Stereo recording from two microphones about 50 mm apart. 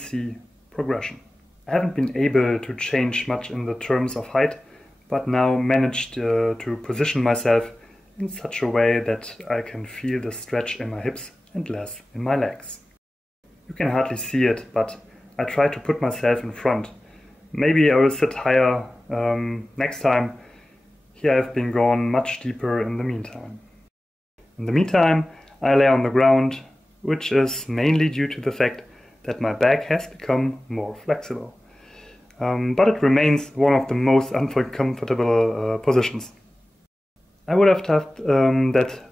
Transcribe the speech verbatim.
see progression. I haven't been able to change much in the terms of height, but now managed uh, to position myself in such a way that I can feel the stretch in my hips and less in my legs. You can hardly see it, but I try to put myself in front. Maybe I will sit higher um, next time. Here I've been gone much deeper in the meantime. In the meantime, I lay on the ground, which is mainly due to the fact that my back has become more flexible. Um, but it remains one of the most uncomfortable uh, positions. I would have thought um, that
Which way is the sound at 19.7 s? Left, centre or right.
Centre.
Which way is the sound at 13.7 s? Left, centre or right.
Centre.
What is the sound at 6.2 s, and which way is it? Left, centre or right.
Speech, centre.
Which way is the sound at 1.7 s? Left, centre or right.
Centre.